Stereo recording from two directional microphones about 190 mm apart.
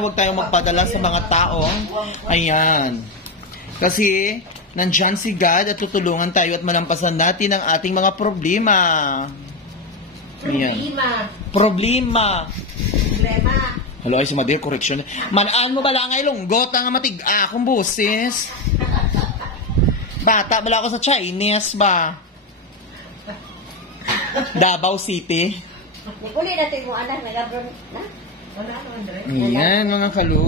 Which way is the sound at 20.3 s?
40° left (ahead or behind).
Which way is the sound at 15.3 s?
35° left (ahead or behind).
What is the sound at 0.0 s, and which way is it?
Speech, 40° left (ahead or behind).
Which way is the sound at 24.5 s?
35° left (ahead or behind).